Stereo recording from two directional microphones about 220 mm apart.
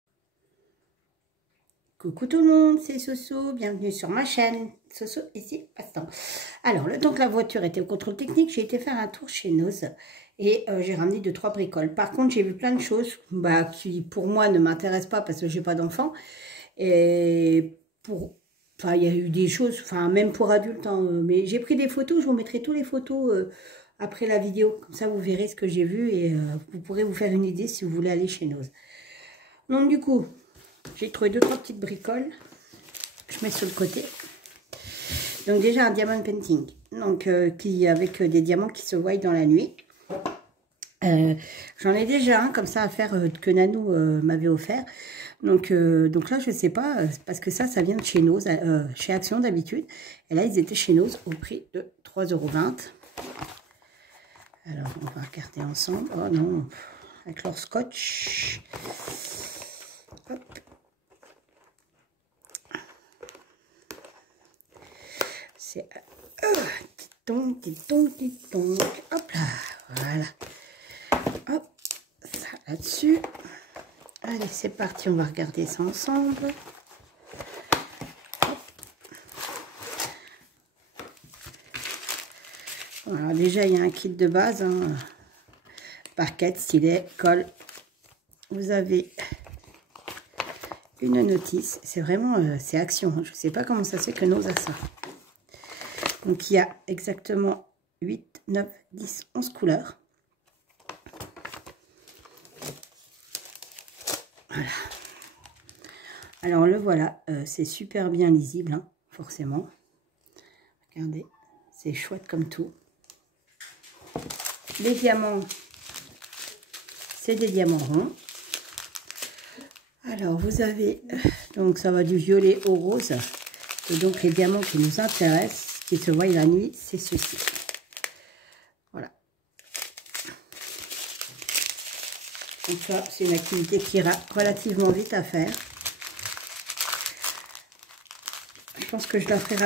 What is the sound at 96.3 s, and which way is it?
Speech, 45° right (ahead or behind).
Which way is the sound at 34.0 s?
50° right (ahead or behind).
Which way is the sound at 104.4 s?
50° right (ahead or behind).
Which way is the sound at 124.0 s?
45° right (ahead or behind).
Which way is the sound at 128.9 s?
50° right (ahead or behind).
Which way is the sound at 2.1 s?
50° right (ahead or behind).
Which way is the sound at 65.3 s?
45° right (ahead or behind).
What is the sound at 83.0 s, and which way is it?
Speech, 45° right (ahead or behind).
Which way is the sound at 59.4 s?
45° right (ahead or behind).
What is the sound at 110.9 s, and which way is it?
Speech, 45° right (ahead or behind).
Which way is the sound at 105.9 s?
45° right (ahead or behind).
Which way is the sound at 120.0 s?
45° right (ahead or behind).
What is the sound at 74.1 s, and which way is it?
Speech, 45° right (ahead or behind).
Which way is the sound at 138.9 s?
45° right (ahead or behind).